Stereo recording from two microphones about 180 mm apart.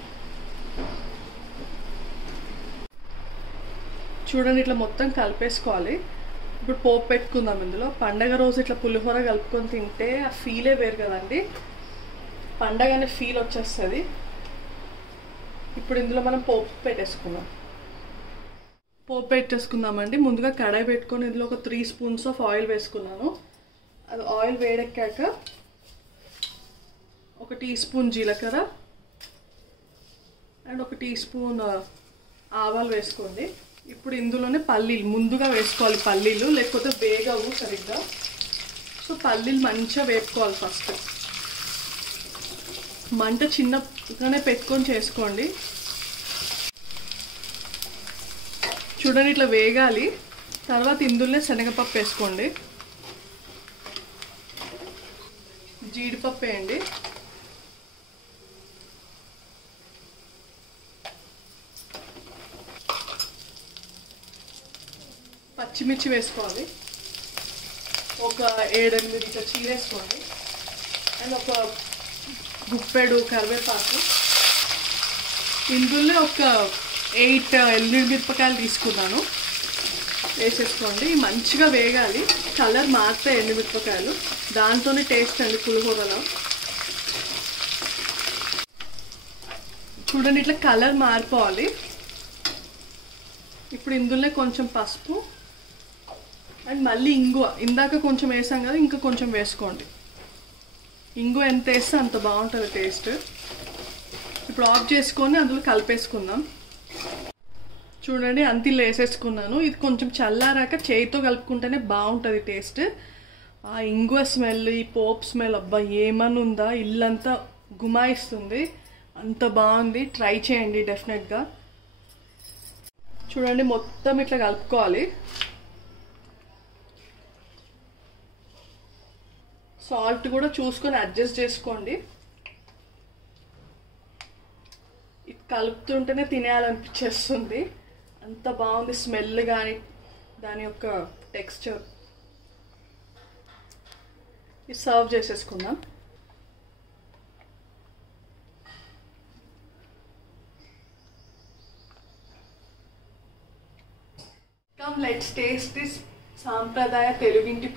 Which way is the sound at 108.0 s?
65° right (ahead or behind).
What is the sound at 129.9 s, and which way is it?
Speech, 45° right (ahead or behind).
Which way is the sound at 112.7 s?
50° right (ahead or behind).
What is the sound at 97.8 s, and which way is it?
Speech, 60° right (ahead or behind).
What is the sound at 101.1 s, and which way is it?
Speech, 55° right (ahead or behind).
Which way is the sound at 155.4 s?
5° right (ahead or behind).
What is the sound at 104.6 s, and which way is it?
Speech, 55° right (ahead or behind).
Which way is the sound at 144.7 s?
45° right (ahead or behind).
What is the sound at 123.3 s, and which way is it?
Speech, 40° right (ahead or behind).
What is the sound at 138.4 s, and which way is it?
A woman's voice, 45° right (ahead or behind).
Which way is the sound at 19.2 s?
50° right (ahead or behind).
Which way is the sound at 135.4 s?
45° right (ahead or behind).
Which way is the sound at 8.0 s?
55° right (ahead or behind).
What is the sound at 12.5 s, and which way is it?
A woman's voice, 45° right (ahead or behind).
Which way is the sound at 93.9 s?
60° right (ahead or behind).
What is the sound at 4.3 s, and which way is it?
A woman's voice, 55° right (ahead or behind).